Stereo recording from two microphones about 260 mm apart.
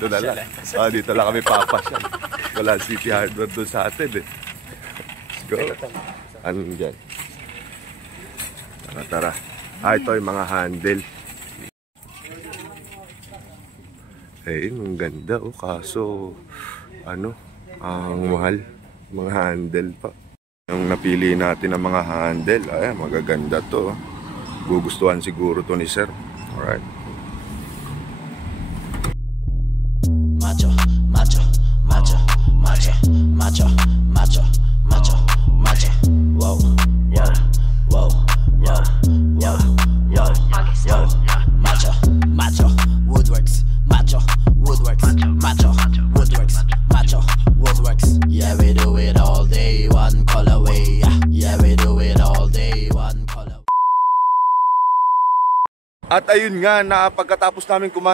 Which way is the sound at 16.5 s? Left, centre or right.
Centre.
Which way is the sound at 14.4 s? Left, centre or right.
Centre.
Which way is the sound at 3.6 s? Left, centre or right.
Right.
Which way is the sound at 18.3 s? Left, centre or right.
Right.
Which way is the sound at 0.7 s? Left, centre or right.
Right.